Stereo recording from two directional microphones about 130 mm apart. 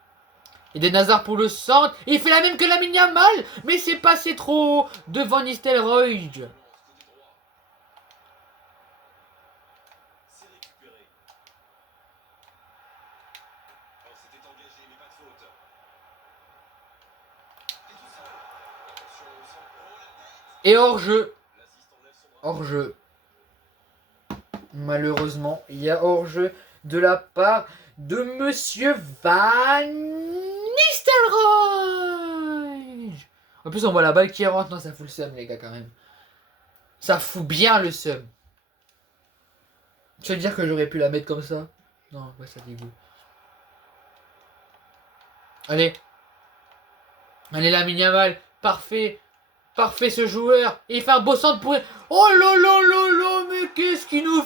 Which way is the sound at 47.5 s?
40° right (ahead or behind).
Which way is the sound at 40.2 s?
50° right (ahead or behind).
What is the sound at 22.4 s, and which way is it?
Speech, 40° right (ahead or behind).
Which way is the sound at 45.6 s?
40° right (ahead or behind).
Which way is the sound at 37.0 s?
35° right (ahead or behind).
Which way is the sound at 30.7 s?
40° right (ahead or behind).